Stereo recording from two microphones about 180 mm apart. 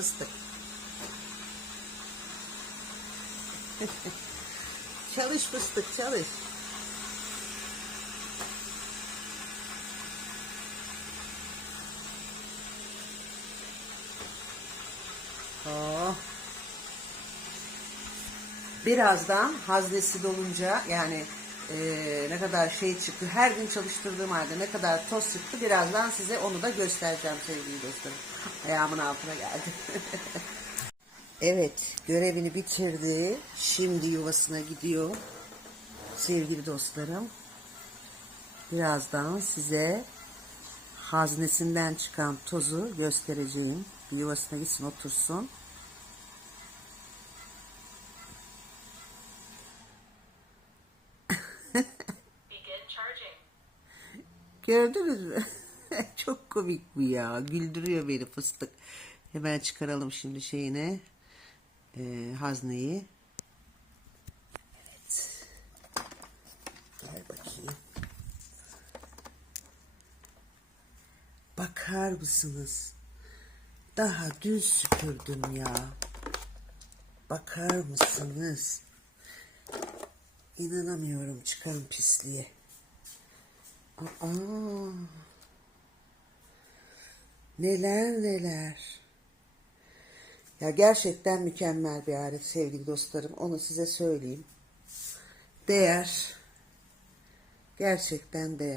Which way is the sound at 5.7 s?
20° right (ahead or behind).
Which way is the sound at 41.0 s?
10° right (ahead or behind).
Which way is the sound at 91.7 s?
Centre (ahead or behind).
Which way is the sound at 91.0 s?
20° right (ahead or behind).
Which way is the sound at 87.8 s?
15° right (ahead or behind).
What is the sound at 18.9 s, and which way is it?
Speech, 15° right (ahead or behind).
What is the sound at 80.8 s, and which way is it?
Speech, 15° right (ahead or behind).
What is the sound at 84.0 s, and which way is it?
Speech, 15° right (ahead or behind).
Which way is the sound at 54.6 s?
15° right (ahead or behind).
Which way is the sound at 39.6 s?
10° right (ahead or behind).